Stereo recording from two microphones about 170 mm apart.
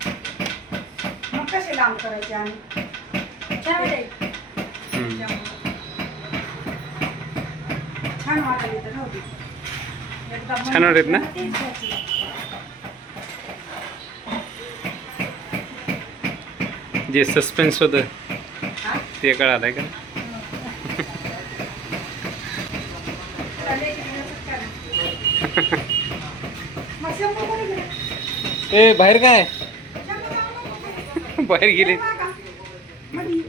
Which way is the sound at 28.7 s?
45° left (ahead or behind).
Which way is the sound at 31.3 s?
5° left (ahead or behind).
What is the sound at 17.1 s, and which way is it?
Speech, 5° left (ahead or behind).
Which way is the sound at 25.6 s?
Centre (ahead or behind).